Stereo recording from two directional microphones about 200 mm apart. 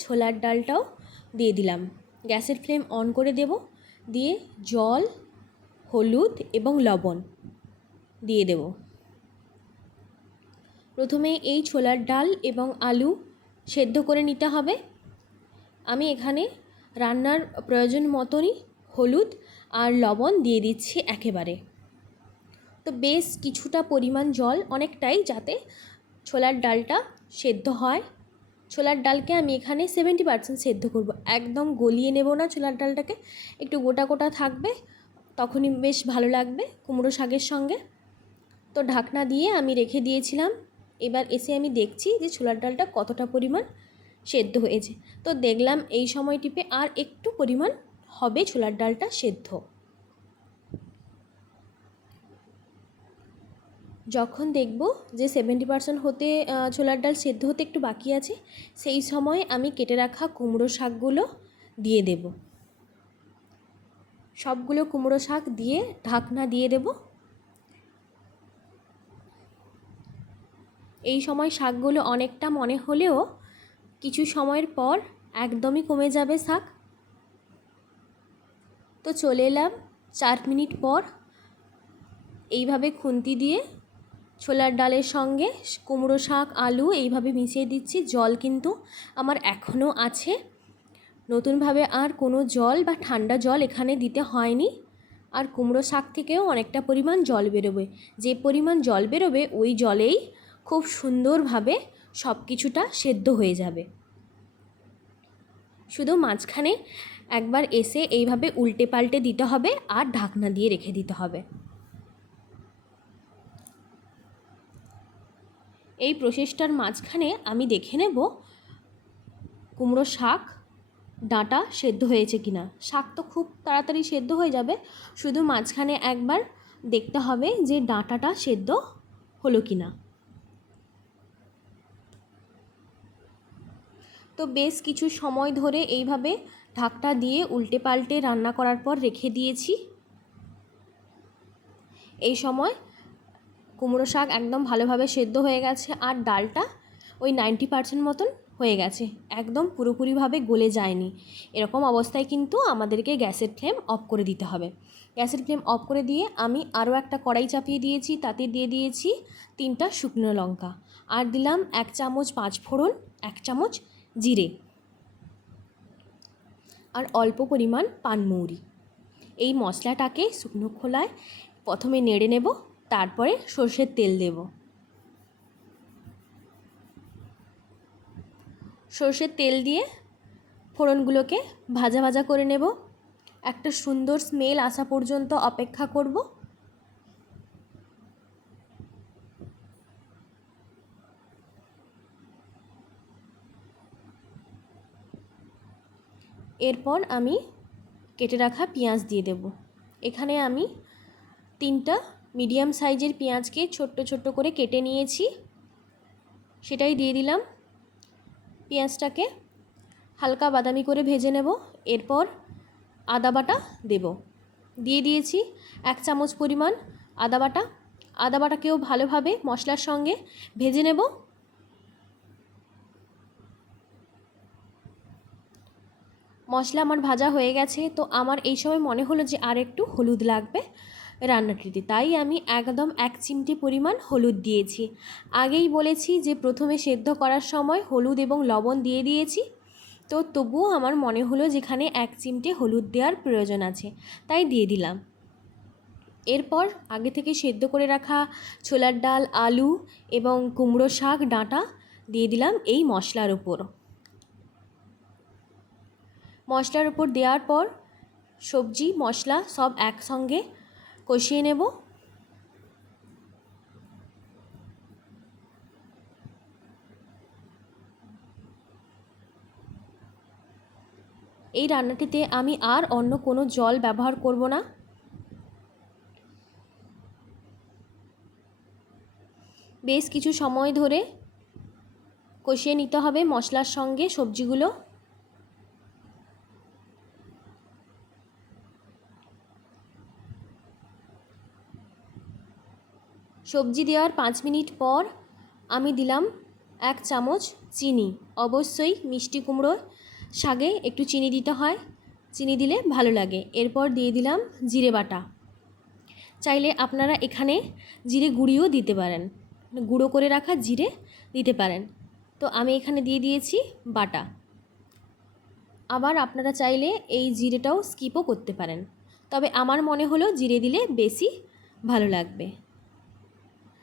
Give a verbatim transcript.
ছোলার ডালটাও দিয়ে দিলাম। গ্যাসের ফ্লেম অন করে দেব, দিয়ে জল, হলুদ এবং লবণ দিয়ে দেব। প্রথমে এই ছোলার ডাল এবং আলু সেদ্ধ করে নিতে হবে। আমি এখানে রান্নার প্রয়োজন মতনই হলুদ আর লবণ দিয়ে দিচ্ছি একেবারে। তো বেশ কিছুটা পরিমাণ জল, অনেকটাই, যাতে ছোলার ডালটা সেদ্ধ হয়। ছোলার ডালকে আমি এখানে সেভেন্টি পার্সেন্ট সেদ্ধ করব, একদম গলিয়ে নেব না ছোলার ডালটাকে, একটু গোটা গোটা থাকবে, তখনই বেশ ভালো লাগবে কুমড়ো শাকের সঙ্গে। তো ঢাকনা দিয়ে আমি রেখে দিয়েছিলাম। এবার এসে আমি দেখছি যে ছোলার ডালটা কতটা পরিমাণ সেদ্ধ হয়েছে। তো দেখলাম এই সময় টিপে আর একটু পরিমাণ হবে ছোলার ডালটা সেদ্ধ। যখন দেখব যে সেভেন্টি পার্সেন্ট হতে ছোলার ডাল সেদ্ধ হতে একটু বাকি আছে, সেই সময় আমি কেটে রাখা কুমড়ো শাকগুলো দিয়ে দেব। সবগুলো কুমড়ো শাক দিয়ে ঢাকনা দিয়ে দেব। এই সময় শাকগুলো অনেকটা মনে হলেও কিছু সময়ের পর একদমই কমে যাবে শাক। তো চলে এলাম চার মিনিট পর। এইভাবে খুন্তি দিয়ে ছোলার ডালের সঙ্গে কুমড়ো শাক, আলু এইভাবে মিশিয়ে দিচ্ছি। জল কিন্তু আমার এখনও আছে, নতুনভাবে আর কোনো জল বা ঠান্ডা জল এখানে দিতে হয়নি। আর কুমড়ো শাক থেকেও অনেকটা পরিমাণ জল বেরোবে। যে পরিমাণ জল বেরোবে ওই জলেই খুব সুন্দরভাবে সব কিছুটা সেদ্ধ হয়ে যাবে। শুধু মাঝখানে একবার এসে এইভাবে উল্টে পাল্টে দিতে হবে আর ঢাকনা দিয়ে রেখে দিতে হবে। এই প্রসেসটার মাঝখানে আমি দেখে নেব কুমড়ো শাক ডাঁটা সেদ্ধ হয়েছে কিনা। শাক তো খুব তাড়াতাড়ি সেদ্ধ হয়ে যাবে, শুধু মাঝখানে একবার দেখতে হবে যে ডাঁটাটা সেদ্ধ হলো কিনা। তো বেশ কিছু সময় ধরে এইভাবে ঢাকটা দিয়ে উল্টে পাল্টে রান্না করার পর রেখে দিয়েছি। এই সময় কুমড়ো শাক একদম ভালোভাবে সেদ্ধ হয়ে গেছে আর ডালটা ওই নাইনটি পার্সেন্ট মতন হয়ে গেছে, একদম পুরোপুরিভাবে গলে যায়নি। এরকম অবস্থায় কিন্তু আমাদেরকে গ্যাসের ফ্লেম অফ করে দিতে হবে। গ্যাসের ফ্লেম অফ করে দিয়ে আমি আরও একটা কড়াই চাপিয়ে দিয়েছি, তাতে দিয়ে দিয়েছি তিনটা শুকনো লঙ্কা আর দিলাম এক চামচ পাঁচ ফোড়ন, এক চামচ জিরে আর অল্প পরিমাণ পানমৌরি। এই মশলাটাকে শুকনো খোলায় প্রথমে নেড়ে নেব, তারপরে সর্ষের তেল দেব। সরষের তেল দিয়ে ফোড়নগুলোকে ভাজা ভাজা করে নেব। একটা সুন্দর স্মেল আসা পর্যন্ত অপেক্ষা করব। এরপর আমি কেটে রাখা পেঁয়াজ দিয়ে দেব। এখানে আমি তিনটা মিডিয়াম সাইজের পেঁয়াজকে ছোট্ট ছোট্ট করে কেটে নিয়েছি, সেটাই দিয়ে দিলাম। পেঁয়াজটাকে হালকা বাদামি করে ভেজে নেব। এরপর আদা বাটা দেব, দিয়ে দিয়েছি এক চামচ পরিমাণ আদা বাটা। আদা বাটাকেও ভালোভাবে মশলার সঙ্গে ভেজে নেব। মশলা আমার ভাজা হয়ে গেছে, তো আমার এই সময় মনে হলো যে আর একটু হলুদ লাগবে রান্নাটিতে, তাই আমি একদম এক চিমটি পরিমাণ হলুদ দিয়েছি। আগেই বলেছি যে প্রথমে সেদ্ধ করার সময় হলুদ এবং লবণ দিয়ে দিয়েছি, তো তবুও আমার মনে হলো যেখানে এক চিমটে হলুদ দেওয়ার প্রয়োজন আছে, তাই দিয়ে দিলাম। এরপর আগে থেকে সেদ্ধ করে রাখা ছোলার ডাল, আলু এবং কুমড়ো শাক ডাঁটা দিয়ে দিলাম এই মশলার উপর। মশলার উপর দেওয়ার পর সবজি মশলা সব একসঙ্গে কষিয়ে নেব। এই রান্নাটিতে আমি আর অন্য কোনো জল ব্যবহার করব না। বেশ কিছু সময় ধরে কষিয়ে নিতে হবে মশলার সঙ্গে সবজিগুলো। সবজি দেওয়ার পাঁচ মিনিট পর আমি দিলাম এক চামচ চিনি। অবশ্যই মিষ্টি কুমড়ো শাকে একটু চিনি দিতে হয়, চিনি দিলে ভালো লাগে। এরপর দিয়ে দিলাম জিরে বাটা। চাইলে আপনারা এখানে জিরে গুঁড়িও দিতে পারেন, গুঁড়ো করে রাখা জিরে দিতে পারেন, তো আমি এখানে দিয়ে দিয়েছি বাটা। আবার আপনারা চাইলে এই জিরেটাও স্কিপও করতে পারেন, তবে আমার মনে হলো জিরে দিলে বেশি ভালো লাগবে।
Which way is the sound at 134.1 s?
15° left (ahead or behind).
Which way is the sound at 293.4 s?
20° left (ahead or behind).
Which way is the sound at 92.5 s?
20° left (ahead or behind).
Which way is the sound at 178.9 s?
20° left (ahead or behind).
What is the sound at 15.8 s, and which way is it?
A woman's voice, 25° left (ahead or behind).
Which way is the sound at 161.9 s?
20° left (ahead or behind).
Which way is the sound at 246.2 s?
20° left (ahead or behind).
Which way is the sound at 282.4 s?
20° left (ahead or behind).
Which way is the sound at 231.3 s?
20° left (ahead or behind).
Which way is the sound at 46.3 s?
25° left (ahead or behind).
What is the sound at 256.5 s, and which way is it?
A woman's voice, 20° left (ahead or behind).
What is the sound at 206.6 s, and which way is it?
A woman's voice, 20° left (ahead or behind).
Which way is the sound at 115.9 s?
30° left (ahead or behind).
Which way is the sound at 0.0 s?
25° left (ahead or behind).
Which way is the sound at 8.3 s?
25° left (ahead or behind).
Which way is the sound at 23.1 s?
20° left (ahead or behind).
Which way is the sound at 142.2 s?
20° left (ahead or behind).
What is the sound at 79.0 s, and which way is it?
A woman's voice, 20° left (ahead or behind).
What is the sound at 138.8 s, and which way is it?
A woman's voice, 20° left (ahead or behind).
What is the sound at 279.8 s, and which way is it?
A woman's voice, 20° left (ahead or behind).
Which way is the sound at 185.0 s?
15° left (ahead or behind).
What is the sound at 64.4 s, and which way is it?
A woman's voice, 20° left (ahead or behind).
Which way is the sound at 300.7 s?
20° left (ahead or behind).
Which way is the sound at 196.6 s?
20° left (ahead or behind).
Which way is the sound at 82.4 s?
20° left (ahead or behind).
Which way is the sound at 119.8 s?
25° left (ahead or behind).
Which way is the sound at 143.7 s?
10° left (ahead or behind).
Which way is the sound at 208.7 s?
20° left (ahead or behind).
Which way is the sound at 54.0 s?
20° left (ahead or behind).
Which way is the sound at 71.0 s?
20° left (ahead or behind).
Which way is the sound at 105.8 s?
20° left (ahead or behind).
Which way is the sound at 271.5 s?
20° left (ahead or behind).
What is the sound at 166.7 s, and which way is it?
Speech, 20° left (ahead or behind).